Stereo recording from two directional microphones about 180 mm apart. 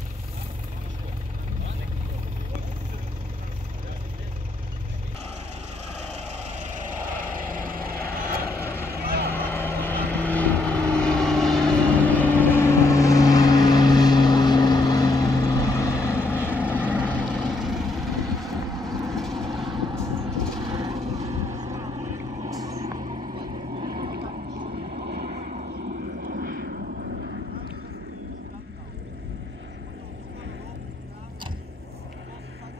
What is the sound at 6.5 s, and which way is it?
Vehicle, 45° right (ahead or behind).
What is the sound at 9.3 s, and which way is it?
Vehicle, 10° left (ahead or behind).